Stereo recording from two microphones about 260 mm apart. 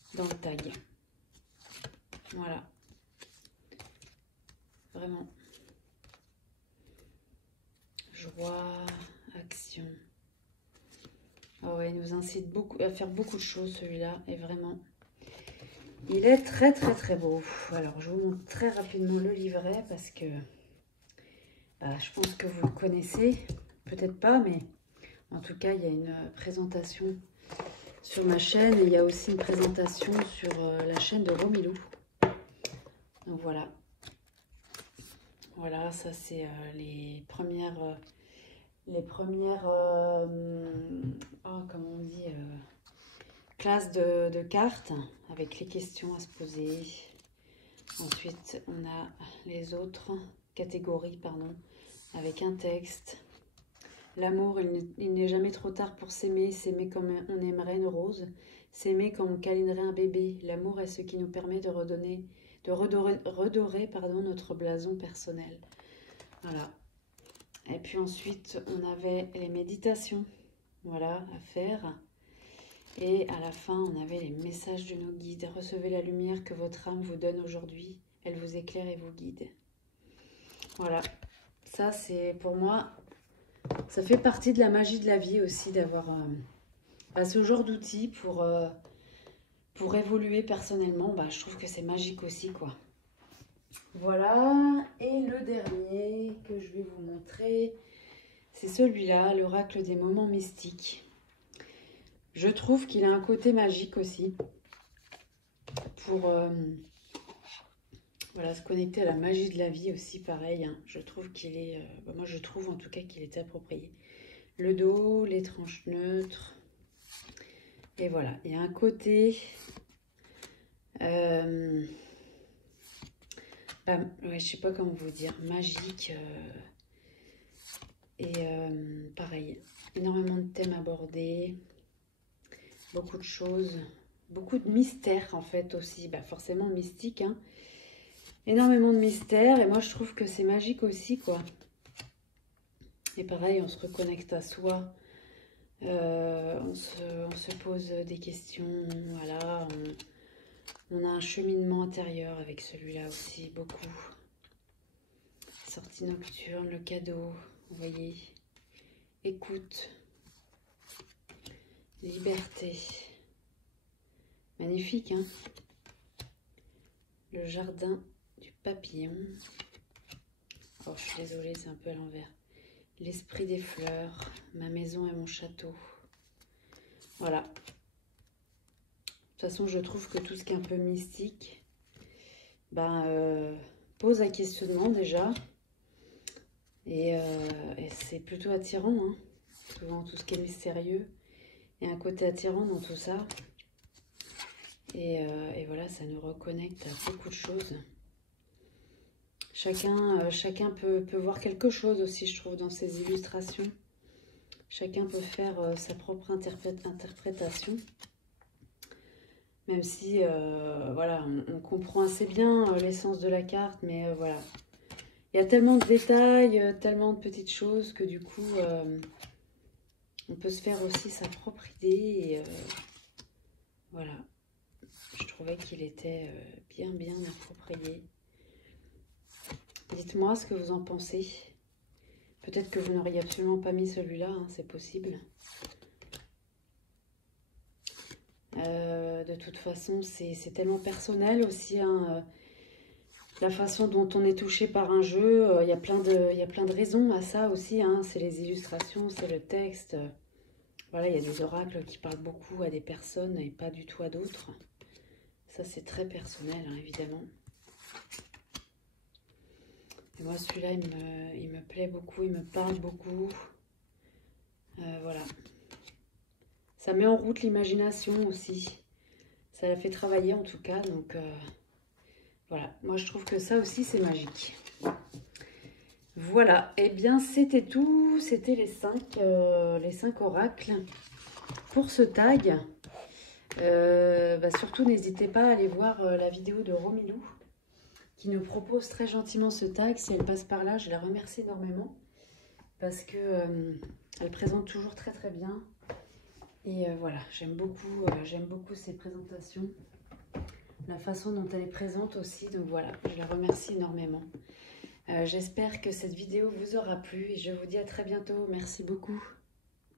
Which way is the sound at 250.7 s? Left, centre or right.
Left.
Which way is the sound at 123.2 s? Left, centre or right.
Left.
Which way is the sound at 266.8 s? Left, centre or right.
Left.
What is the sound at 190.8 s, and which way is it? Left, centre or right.
Speech, left.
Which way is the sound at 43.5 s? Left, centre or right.
Left.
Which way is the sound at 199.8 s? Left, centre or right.
Left.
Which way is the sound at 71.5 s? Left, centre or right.
Left.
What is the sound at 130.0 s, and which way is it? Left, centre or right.
Speech, left.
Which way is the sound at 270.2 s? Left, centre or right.
Left.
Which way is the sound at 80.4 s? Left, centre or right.
Left.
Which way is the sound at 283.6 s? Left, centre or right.
Left.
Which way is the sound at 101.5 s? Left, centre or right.
Left.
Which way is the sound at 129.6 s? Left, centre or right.
Centre.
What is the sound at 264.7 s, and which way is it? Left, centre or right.
Speech, left.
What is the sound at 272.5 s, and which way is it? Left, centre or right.
Speech, left.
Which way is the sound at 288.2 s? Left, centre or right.
Left.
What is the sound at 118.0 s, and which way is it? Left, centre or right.
Speech, left.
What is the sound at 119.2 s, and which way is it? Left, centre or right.
Speech, left.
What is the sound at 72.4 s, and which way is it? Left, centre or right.
Speech, left.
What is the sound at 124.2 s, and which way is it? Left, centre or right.
Speech, left.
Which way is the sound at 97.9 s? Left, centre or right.
Left.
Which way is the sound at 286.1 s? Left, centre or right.
Left.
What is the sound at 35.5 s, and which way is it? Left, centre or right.
Speech, left.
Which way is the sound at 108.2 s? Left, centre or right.
Left.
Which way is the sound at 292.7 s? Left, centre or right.
Left.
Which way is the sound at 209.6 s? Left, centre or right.
Left.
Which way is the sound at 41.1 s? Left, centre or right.
Left.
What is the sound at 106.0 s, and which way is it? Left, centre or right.
Speech, left.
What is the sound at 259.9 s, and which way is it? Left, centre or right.
A woman's voice, left.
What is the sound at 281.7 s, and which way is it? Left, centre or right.
A woman's voice, left.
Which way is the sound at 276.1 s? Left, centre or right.
Left.